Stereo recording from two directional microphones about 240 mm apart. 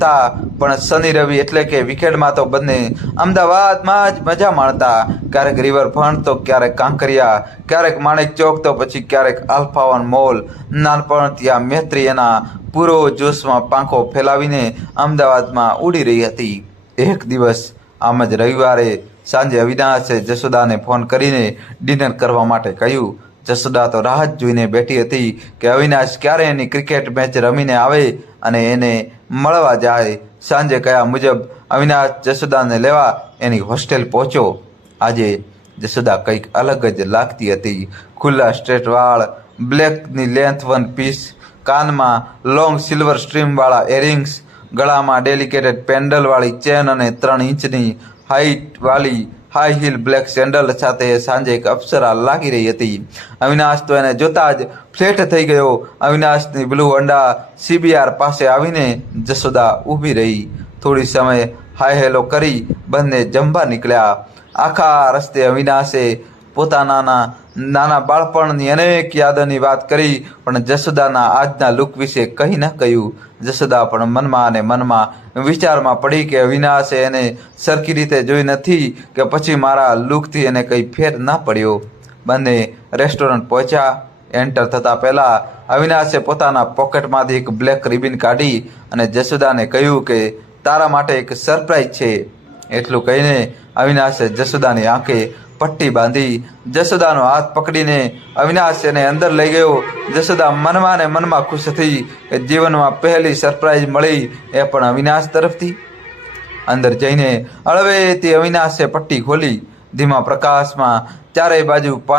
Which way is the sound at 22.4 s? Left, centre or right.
Centre.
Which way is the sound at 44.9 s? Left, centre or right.
Centre.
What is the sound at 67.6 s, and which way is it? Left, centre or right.
A man's voice, centre.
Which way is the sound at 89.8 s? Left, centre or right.
Centre.